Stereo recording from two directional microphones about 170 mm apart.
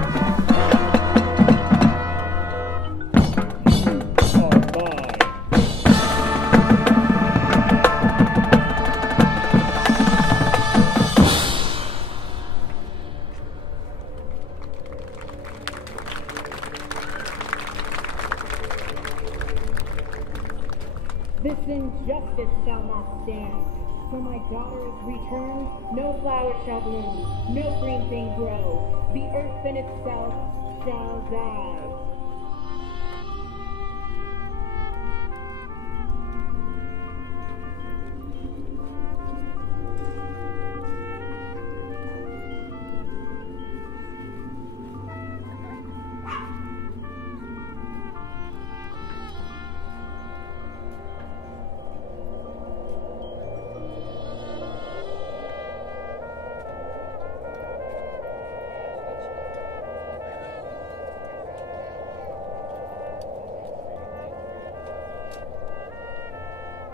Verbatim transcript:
This injustice shall not stand. Till my daughter is returned, no flower shall bloom, no green thing grow. The earth in itself shall die.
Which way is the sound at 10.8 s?
30° right (ahead or behind).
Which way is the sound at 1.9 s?
20° right (ahead or behind).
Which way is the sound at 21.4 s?
55° right (ahead or behind).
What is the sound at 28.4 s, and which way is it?
Speech, 55° right (ahead or behind).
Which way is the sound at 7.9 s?
15° right (ahead or behind).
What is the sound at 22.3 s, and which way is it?
Speech, 45° right (ahead or behind).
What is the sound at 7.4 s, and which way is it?
Music, 10° left (ahead or behind).